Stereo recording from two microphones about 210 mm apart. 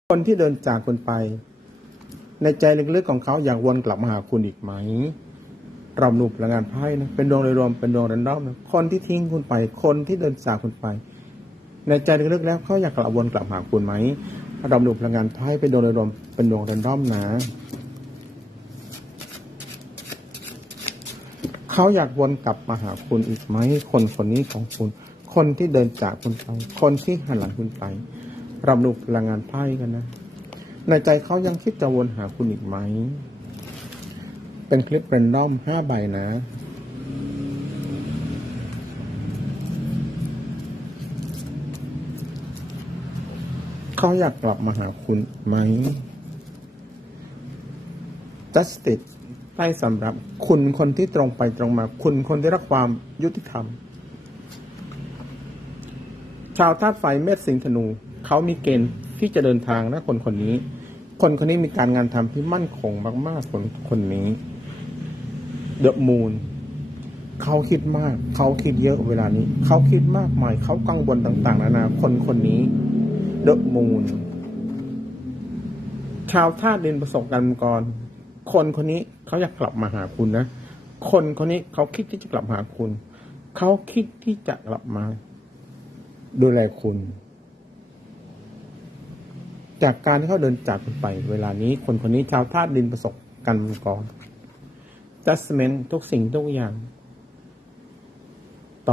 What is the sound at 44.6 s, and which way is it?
Speech, 35° right (ahead or behind).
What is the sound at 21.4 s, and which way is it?
Speech, 10° right (ahead or behind).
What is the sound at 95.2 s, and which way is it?
Speech, 10° right (ahead or behind).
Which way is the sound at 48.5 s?
15° right (ahead or behind).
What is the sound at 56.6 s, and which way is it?
A man's voice, 10° right (ahead or behind).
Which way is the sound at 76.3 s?
10° right (ahead or behind).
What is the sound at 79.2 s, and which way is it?
Speech, 10° right (ahead or behind).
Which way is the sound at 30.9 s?
15° right (ahead or behind).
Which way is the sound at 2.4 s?
15° right (ahead or behind).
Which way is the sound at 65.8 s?
10° right (ahead or behind).